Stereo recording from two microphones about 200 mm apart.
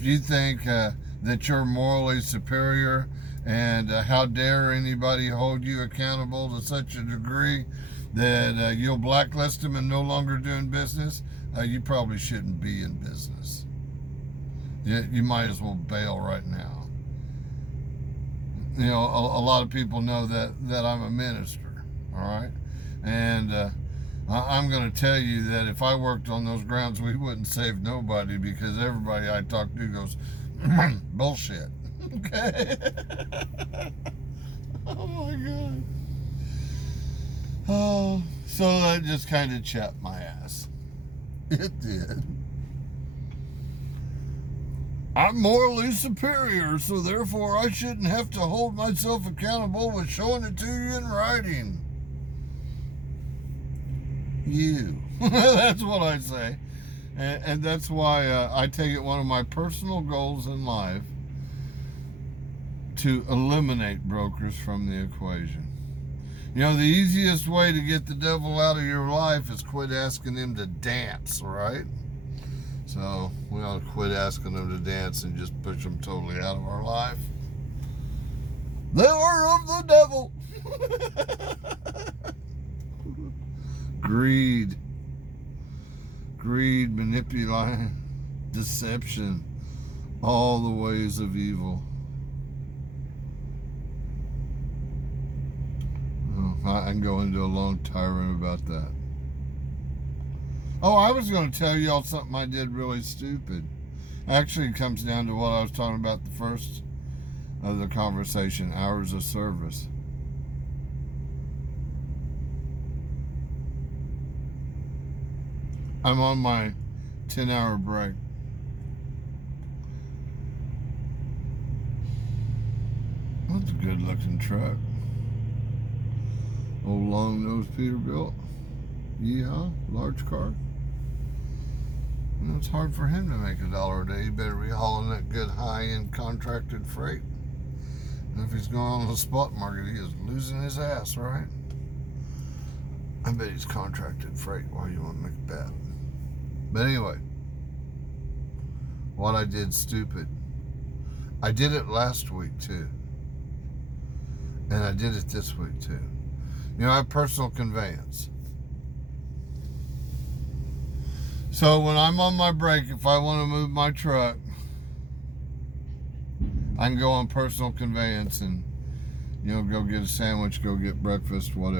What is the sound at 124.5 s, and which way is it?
Speech, 30° right (ahead or behind).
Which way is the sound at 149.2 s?
10° right (ahead or behind).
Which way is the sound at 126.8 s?
35° right (ahead or behind).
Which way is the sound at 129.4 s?
45° right (ahead or behind).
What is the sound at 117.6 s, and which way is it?
Speech, 30° right (ahead or behind).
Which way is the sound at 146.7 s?
10° right (ahead or behind).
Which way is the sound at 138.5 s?
Centre (ahead or behind).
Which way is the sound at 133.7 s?
5° right (ahead or behind).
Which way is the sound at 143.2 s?
10° right (ahead or behind).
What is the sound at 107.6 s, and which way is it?
Speech, 35° right (ahead or behind).